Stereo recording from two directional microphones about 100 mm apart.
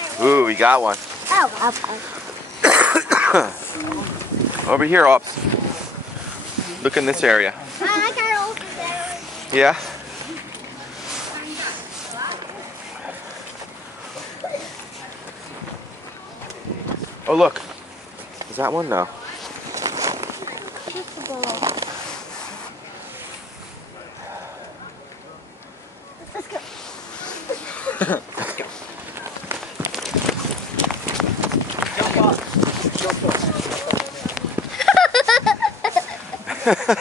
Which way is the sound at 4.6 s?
15° right (ahead or behind).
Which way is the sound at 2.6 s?
15° right (ahead or behind).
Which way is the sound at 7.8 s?
5° left (ahead or behind).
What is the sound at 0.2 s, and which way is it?
Speech, 20° right (ahead or behind).